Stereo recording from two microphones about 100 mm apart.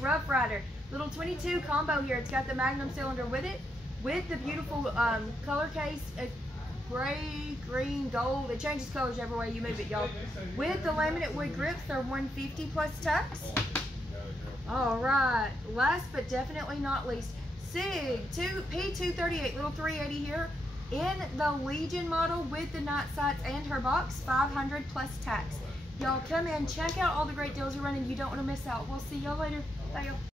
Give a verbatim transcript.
Rough Rider, little twenty-two combo here. It's got the Magnum cylinder with it, with the beautiful um, color case, uh, gray, green, gold. It changes colors every way you move it, y'all. With the laminate wood grips, they're one fifty plus tax. All right, last but definitely not least, Sig P two thirty-eight, little three eighty here, in the Legion model with the night sights and her box, five hundred plus tax. Y'all come in, check out all the great deals we're running. You don't want to miss out. We'll see y'all later. Bye, y'all.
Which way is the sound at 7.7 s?
10° right (ahead or behind).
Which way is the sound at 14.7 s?
5° right (ahead or behind).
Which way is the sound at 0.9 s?
5° right (ahead or behind).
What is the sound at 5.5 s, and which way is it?
A woman's voice, 10° right (ahead or behind).